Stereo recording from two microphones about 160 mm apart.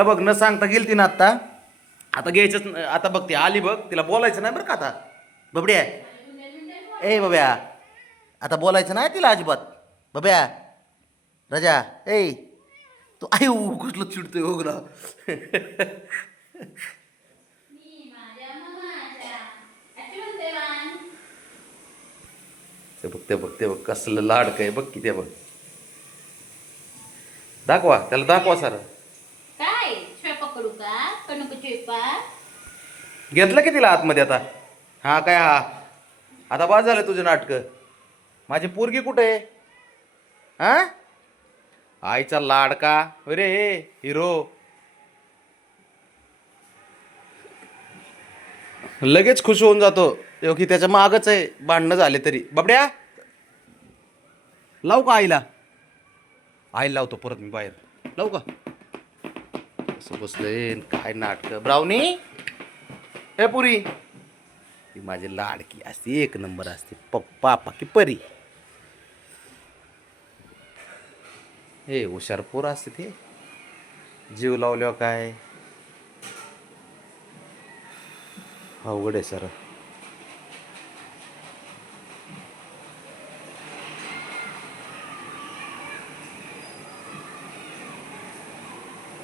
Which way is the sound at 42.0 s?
20° left (ahead or behind).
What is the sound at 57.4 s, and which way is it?
Speech, centre (ahead or behind).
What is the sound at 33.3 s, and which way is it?
A man's voice, 10° left (ahead or behind).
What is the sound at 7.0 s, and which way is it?
A man's voice, 15° left (ahead or behind).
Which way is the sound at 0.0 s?
5° left (ahead or behind).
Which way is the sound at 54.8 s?
5° left (ahead or behind).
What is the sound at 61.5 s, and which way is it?
Speech, 5° left (ahead or behind).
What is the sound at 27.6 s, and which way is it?
Speech, 5° left (ahead or behind).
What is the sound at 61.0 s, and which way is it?
A man's voice, 20° left (ahead or behind).